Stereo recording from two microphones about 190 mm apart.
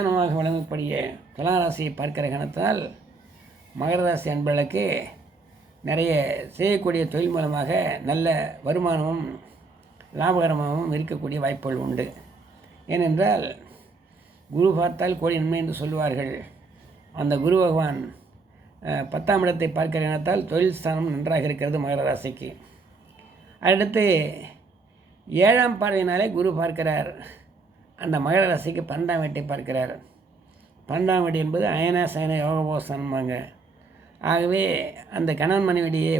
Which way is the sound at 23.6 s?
10° right (ahead or behind).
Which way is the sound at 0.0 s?
20° right (ahead or behind).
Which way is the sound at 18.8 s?
15° right (ahead or behind).